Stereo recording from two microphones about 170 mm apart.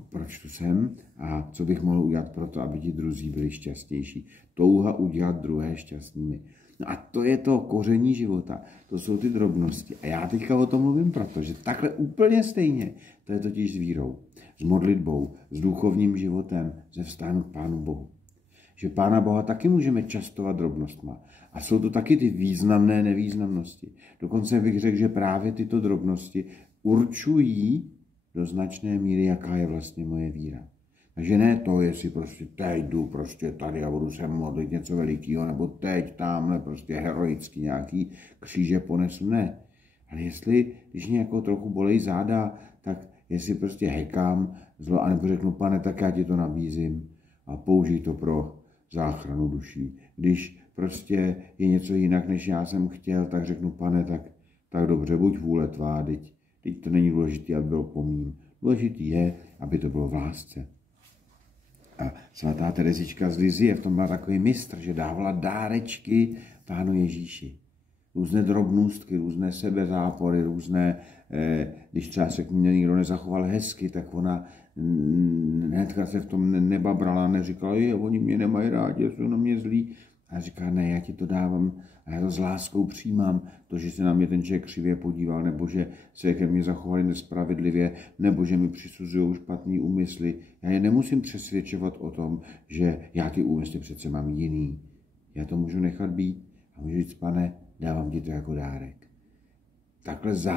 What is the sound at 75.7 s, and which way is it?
Speech, 10° right (ahead or behind).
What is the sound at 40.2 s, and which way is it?
Speech, 10° right (ahead or behind).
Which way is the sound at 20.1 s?
10° right (ahead or behind).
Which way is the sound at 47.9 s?
10° right (ahead or behind).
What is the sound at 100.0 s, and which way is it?
Speech, 10° right (ahead or behind).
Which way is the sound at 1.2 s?
10° right (ahead or behind).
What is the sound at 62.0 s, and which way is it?
Speech, 20° right (ahead or behind).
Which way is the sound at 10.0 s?
10° right (ahead or behind).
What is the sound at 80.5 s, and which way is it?
Speech, 10° right (ahead or behind).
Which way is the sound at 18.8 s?
10° right (ahead or behind).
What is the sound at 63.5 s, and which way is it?
Speech, 10° right (ahead or behind).